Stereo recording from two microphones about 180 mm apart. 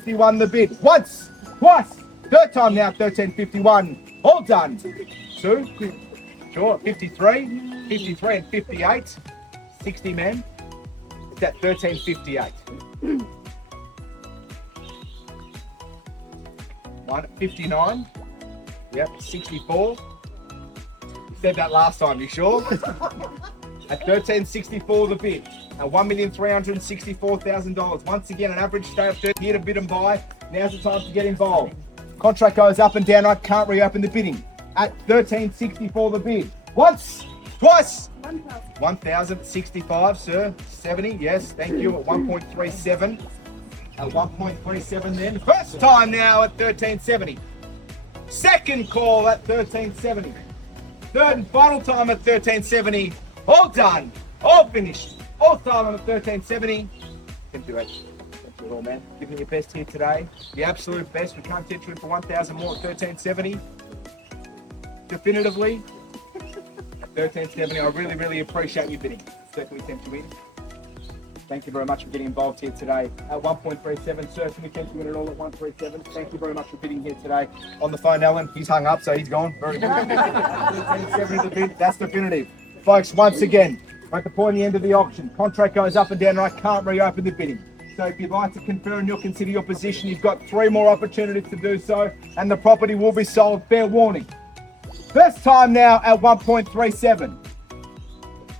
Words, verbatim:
fifty-one the bid. Once, twice, third time now, thirteen fifty-one. All done. Two, sure, fifty-three, fifty-three and fifty-eight. sixty men. It's at thirteen fifty-eight. One, fifty-nine. Yep, sixty-four. Said that last time, you sure? At thirteen sixty-four the bid. At one million three hundred sixty-four thousand dollars. Once again, an average stay of thirty here to bid and buy. Now's the time to get involved. Contract goes up and down. I can't reopen the bidding. At thirteen sixty-four the bid. Once, twice. one thousand sixty-five, sir. seventy, yes, thank you. At one point three seven. At one point three seven then. First time now at thirteen seventy. Second call at thirteen seventy. Third and final time at thirteen seventy. All done. All finished. All time at thirteen seventy. Can do it. That's it all, man. Give me your best here today. The absolute best. We can't get you in for one thousand more at thirteen seventy. Definitively. At thirteen seventy. I really, really appreciate you bidding. Certainly tempt you in. Thank you very much for getting involved here today. At one point three seven, sir, can we tempt you in at all at one three seven? Thank you very much for bidding here today. On the phone, Alan, he's hung up, so he's gone. Very good. thirteen seventy the bid. That's definitive. Folks, once again, we're at the point at the end of the auction. Contract goes up and down, and I can't reopen the bidding. So if you'd like to confer and you'll consider your position, you've got three more opportunities to do so, and the property will be sold. Fair warning. First time now at one point three seven.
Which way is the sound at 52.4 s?
70° left (ahead or behind).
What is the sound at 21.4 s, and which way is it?
Speech, 65° left (ahead or behind).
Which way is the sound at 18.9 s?
75° left (ahead or behind).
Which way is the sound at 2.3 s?
25° left (ahead or behind).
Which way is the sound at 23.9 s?
65° left (ahead or behind).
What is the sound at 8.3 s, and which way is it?
Speech, 60° left (ahead or behind).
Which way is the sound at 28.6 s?
70° left (ahead or behind).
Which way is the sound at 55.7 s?
60° left (ahead or behind).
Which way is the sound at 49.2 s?
45° left (ahead or behind).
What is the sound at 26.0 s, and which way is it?
Speech, 65° left (ahead or behind).